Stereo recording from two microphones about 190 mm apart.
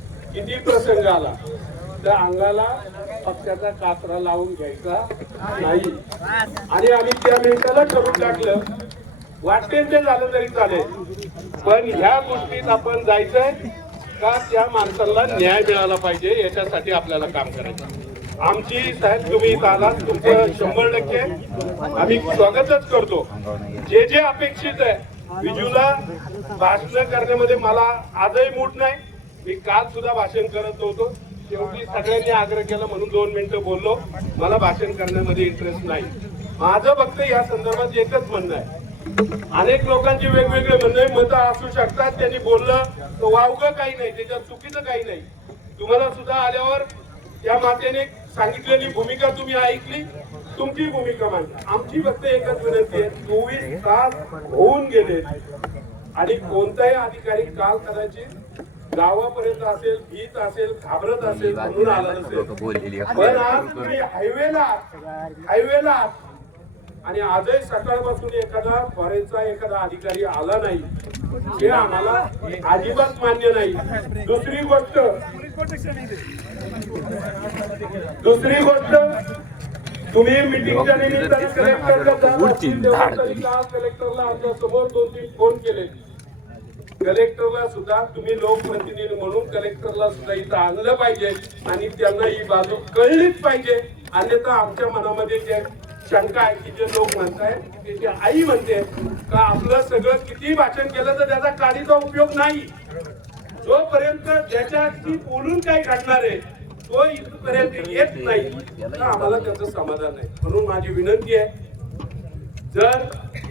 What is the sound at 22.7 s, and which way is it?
A man's voice, 40° right (ahead or behind).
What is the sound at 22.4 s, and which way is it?
Speech, 45° right (ahead or behind).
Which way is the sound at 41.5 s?
45° right (ahead or behind).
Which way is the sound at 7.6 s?
40° right (ahead or behind).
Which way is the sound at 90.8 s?
50° right (ahead or behind).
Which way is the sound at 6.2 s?
60° left (ahead or behind).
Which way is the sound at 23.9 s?
50° right (ahead or behind).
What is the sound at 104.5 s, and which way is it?
Speech, 60° right (ahead or behind).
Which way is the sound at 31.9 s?
40° right (ahead or behind).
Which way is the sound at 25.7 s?
25° right (ahead or behind).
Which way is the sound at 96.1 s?
50° right (ahead or behind).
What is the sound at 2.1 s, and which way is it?
Speech, 50° right (ahead or behind).